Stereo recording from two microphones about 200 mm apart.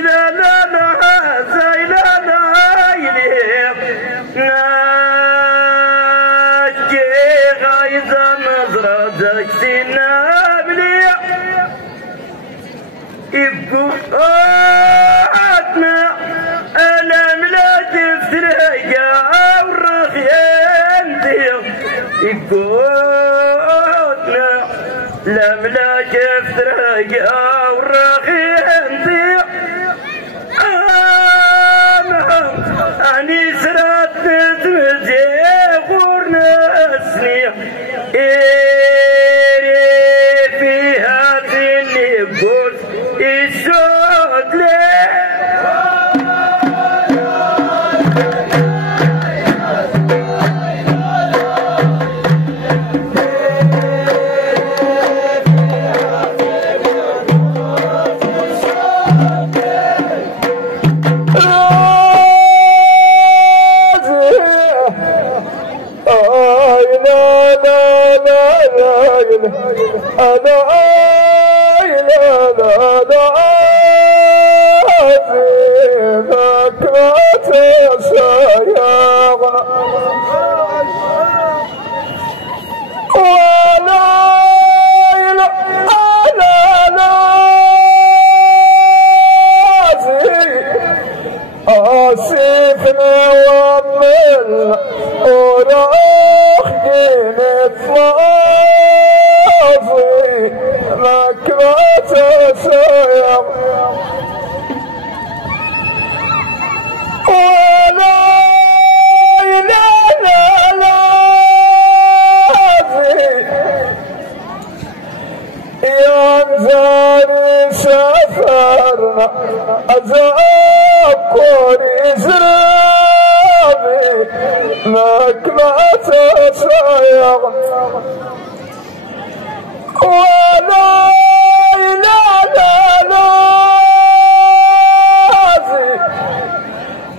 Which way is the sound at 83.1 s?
35° right (ahead or behind).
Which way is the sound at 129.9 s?
30° right (ahead or behind).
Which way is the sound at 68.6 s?
35° right (ahead or behind).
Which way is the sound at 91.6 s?
30° right (ahead or behind).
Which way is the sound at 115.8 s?
30° right (ahead or behind).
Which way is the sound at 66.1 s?
35° right (ahead or behind).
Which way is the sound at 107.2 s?
40° right (ahead or behind).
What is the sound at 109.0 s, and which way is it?
Yodeling, 30° right (ahead or behind).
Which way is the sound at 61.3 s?
30° right (ahead or behind).